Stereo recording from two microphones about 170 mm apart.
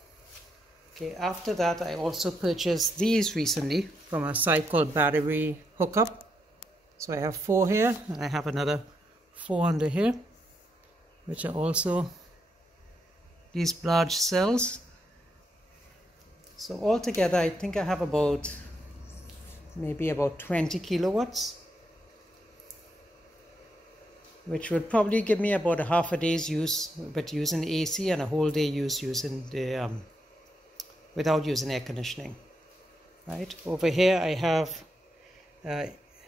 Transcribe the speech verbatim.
Okay, after that I also purchased these recently from a site called Battery Hookup. So I have four here, and I have another four under here, which are also these large cells. So altogether I think I have about maybe about twenty kilowatts, which would probably give me about a half a day's use, but using A C, and a whole day use using the um, without using air conditioning. Right over here I have uh,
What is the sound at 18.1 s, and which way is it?
Speech, 5° left (ahead or behind).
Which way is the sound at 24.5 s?
5° left (ahead or behind).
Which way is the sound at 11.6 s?
5° right (ahead or behind).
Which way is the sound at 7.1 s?
15° right (ahead or behind).